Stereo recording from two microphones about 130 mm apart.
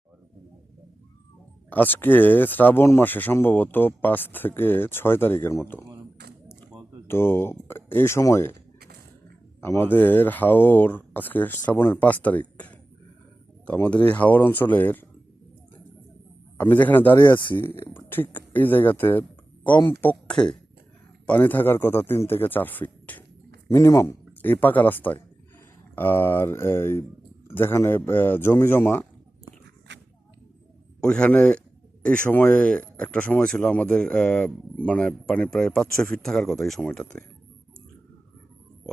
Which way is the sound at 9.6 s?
20° left (ahead or behind).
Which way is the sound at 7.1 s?
20° left (ahead or behind).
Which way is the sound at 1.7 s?
15° left (ahead or behind).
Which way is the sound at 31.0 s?
5° left (ahead or behind).